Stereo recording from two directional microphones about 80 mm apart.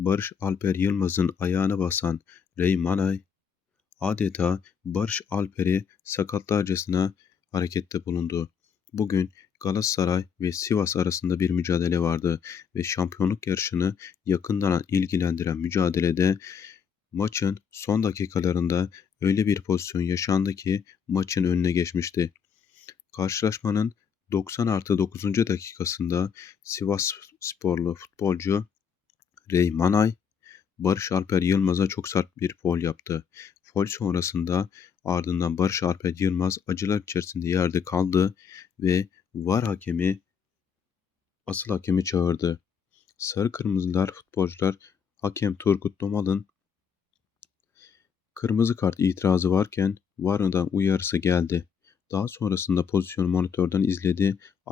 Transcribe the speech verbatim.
Barış Alper Yılmaz'ın ayağına basan Rey Manay adeta Barış Alper'i sakatlarcasına harekette bulundu. Bugün Galatasaray ve Sivas arasında bir mücadele vardı ve şampiyonluk yarışını yakından ilgilendiren mücadelede maçın son dakikalarında öyle bir pozisyon yaşandı ki maçın önüne geçmişti. Karşılaşmanın doksan artı dokuzuncu dakikasında Sivassporlu futbolcu Rey Manay, Barış Alper Yılmaz'a çok sert bir faul yaptı. Faul sonrasında ardından Barış Alper Yılmaz acılar içerisinde yerde kaldı ve V A R hakemi, asıl hakemi çağırdı. Sarı Kırmızılar futbolcular hakem Turgut Domal'ın kırmızı kart itirazı varken V A R'dan uyarısı geldi. Daha sonrasında pozisyonu monitörden izledi.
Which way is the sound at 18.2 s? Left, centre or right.
Left.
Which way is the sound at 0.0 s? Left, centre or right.
Left.